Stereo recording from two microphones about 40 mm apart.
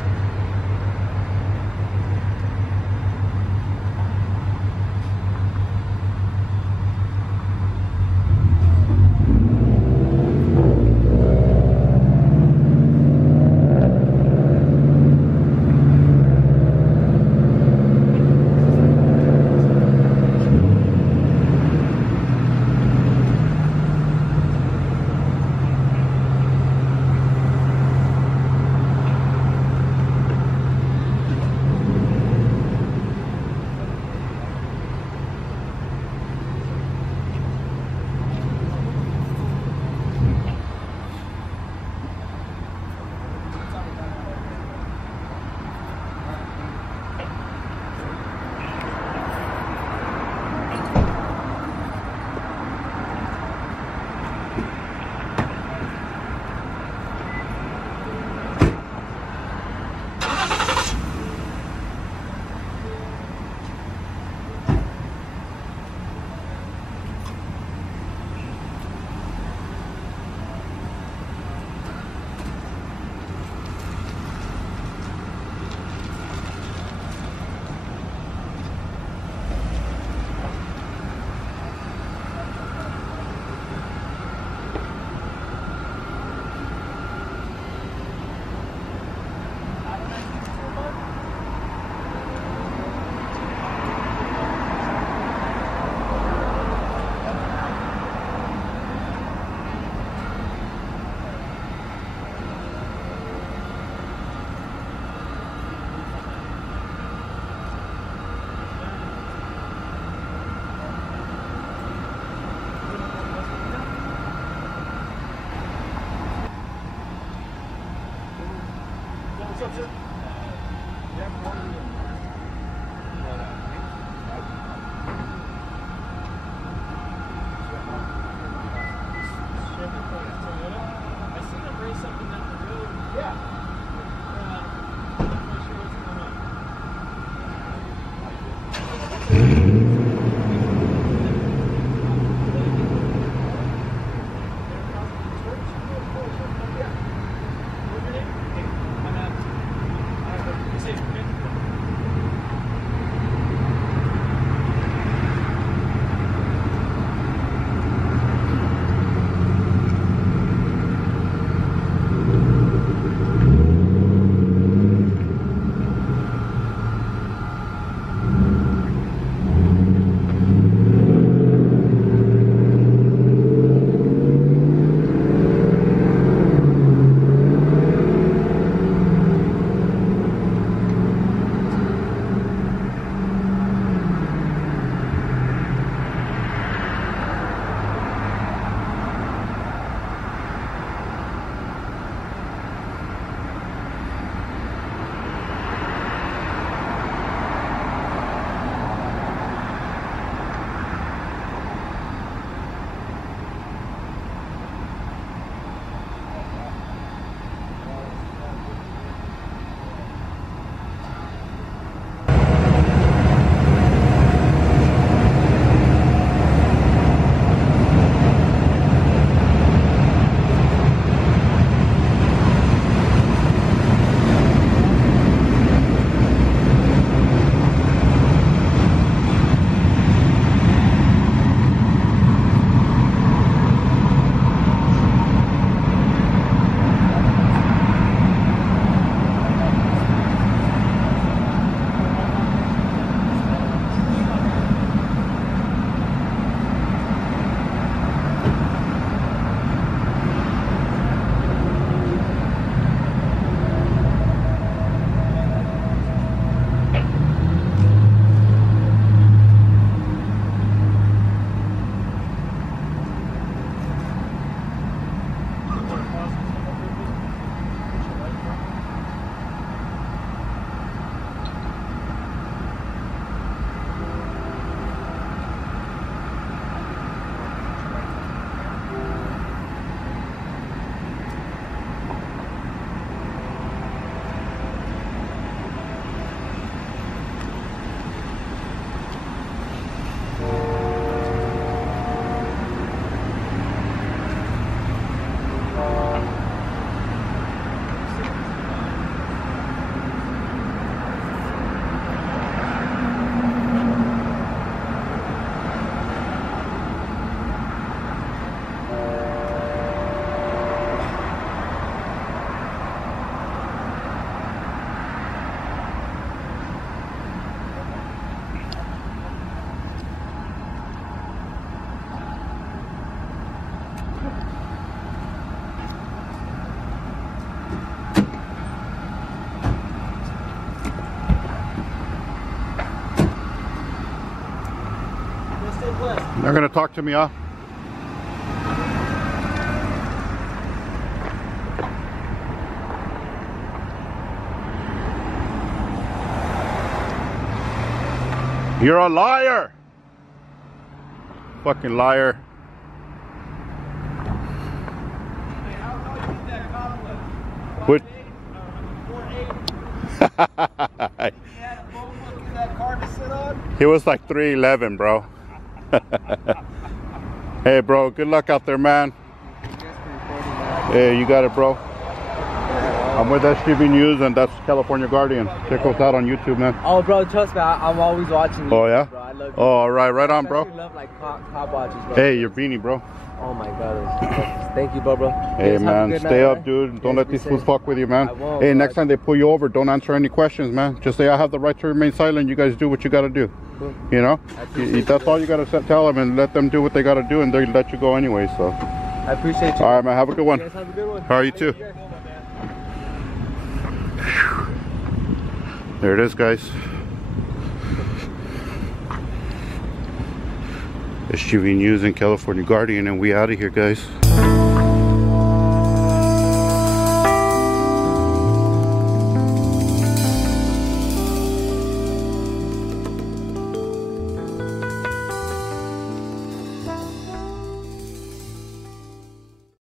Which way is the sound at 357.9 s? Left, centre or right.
Centre.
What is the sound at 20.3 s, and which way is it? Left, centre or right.
Vehicle, left.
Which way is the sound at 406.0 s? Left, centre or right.
Right.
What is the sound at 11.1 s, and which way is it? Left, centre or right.
Vehicle, right.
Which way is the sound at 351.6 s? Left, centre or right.
Right.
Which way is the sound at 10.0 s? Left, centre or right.
Centre.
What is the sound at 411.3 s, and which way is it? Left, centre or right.
Speech, centre.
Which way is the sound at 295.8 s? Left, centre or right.
Centre.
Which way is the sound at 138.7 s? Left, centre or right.
Left.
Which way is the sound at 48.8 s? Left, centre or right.
Centre.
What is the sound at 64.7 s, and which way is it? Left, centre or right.
Vehicle, centre.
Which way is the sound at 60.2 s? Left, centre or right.
Centre.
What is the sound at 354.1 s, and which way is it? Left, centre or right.
Vehicle, centre.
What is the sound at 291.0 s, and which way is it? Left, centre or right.
Vehicle, centre.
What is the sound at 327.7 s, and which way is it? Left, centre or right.
Vehicle, centre.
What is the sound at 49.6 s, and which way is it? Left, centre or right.
Vehicle, centre.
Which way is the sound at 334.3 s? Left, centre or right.
Centre.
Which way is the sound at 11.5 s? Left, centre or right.
Centre.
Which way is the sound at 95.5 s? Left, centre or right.
Centre.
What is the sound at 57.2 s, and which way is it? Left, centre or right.
Vehicle, centre.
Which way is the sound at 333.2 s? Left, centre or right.
Centre.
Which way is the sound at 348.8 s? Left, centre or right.
Right.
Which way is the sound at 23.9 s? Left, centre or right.
Centre.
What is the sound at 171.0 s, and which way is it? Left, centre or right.
Vehicle, left.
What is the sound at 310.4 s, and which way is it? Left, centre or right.
Vehicle, centre.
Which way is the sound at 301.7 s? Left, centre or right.
Centre.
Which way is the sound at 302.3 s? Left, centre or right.
Centre.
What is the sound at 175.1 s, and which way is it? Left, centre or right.
Vehicle, centre.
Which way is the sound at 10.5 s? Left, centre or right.
Centre.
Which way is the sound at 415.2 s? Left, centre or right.
Centre.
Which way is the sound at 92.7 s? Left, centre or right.
Centre.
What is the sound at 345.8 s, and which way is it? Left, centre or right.
Vehicle, centre.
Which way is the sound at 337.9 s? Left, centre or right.
Centre.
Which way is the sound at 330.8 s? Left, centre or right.
Centre.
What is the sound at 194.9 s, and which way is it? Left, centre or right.
Vehicle, centre.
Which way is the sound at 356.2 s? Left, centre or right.
Centre.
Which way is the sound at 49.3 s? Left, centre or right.
Left.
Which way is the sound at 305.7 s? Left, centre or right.
Centre.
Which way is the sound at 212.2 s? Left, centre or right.
Centre.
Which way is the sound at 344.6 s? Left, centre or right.
Right.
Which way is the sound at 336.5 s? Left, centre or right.
Right.